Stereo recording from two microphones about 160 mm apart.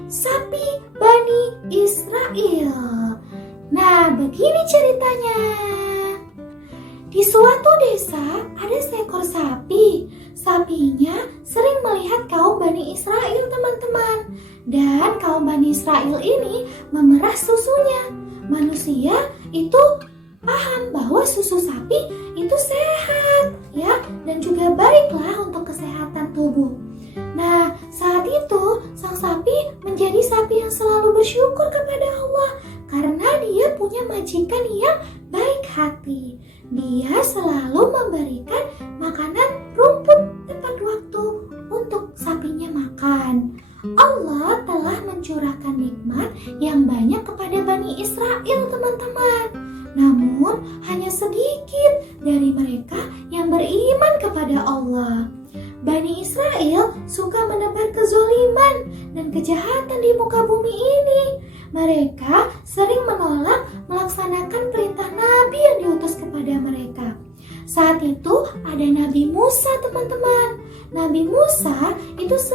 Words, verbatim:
sapi Bani Israel. Nah, begini ceritanya. Di suatu desa ada seekor sapi. Sapinya sering melihat kaum Bani Israel, teman-teman. Dan kaum Bani Israel ini memerah susunya. Manusia itu paham bahwa susu sapi itu sehat, ya, dan juga baiklah untuk kesehatan tubuh. Nah, saat itu sang sapi menjadi sapi yang selalu bersyukur kepada Allah karena dia punya majikan yang baik hati. Dia selalu memberikan makanan rumput tepat waktu untuk sapinya makan. Allah telah mencurahkan nikmat yang banyak kepada Bani Israel, teman-teman. Namun hanya sedikit dari mereka yang beriman kepada Allah. Bani Israel suka menebar kezoliman dan kejahatan di muka bumi ini. Mereka sering menolak melaksanakan perintah Nabi yang diutus kepada mereka. Saat itu ada Nabi Musa, teman-teman. Nabi Musa itu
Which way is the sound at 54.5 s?
40° right (ahead or behind).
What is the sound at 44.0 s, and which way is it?
Dog, 40° right (ahead or behind).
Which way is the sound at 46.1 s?
40° right (ahead or behind).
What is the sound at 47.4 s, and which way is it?
Child singing, 40° right (ahead or behind).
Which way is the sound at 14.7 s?
40° right (ahead or behind).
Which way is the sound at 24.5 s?
40° right (ahead or behind).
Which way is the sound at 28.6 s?
40° right (ahead or behind).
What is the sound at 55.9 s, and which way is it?
A woman's voice, 40° right (ahead or behind).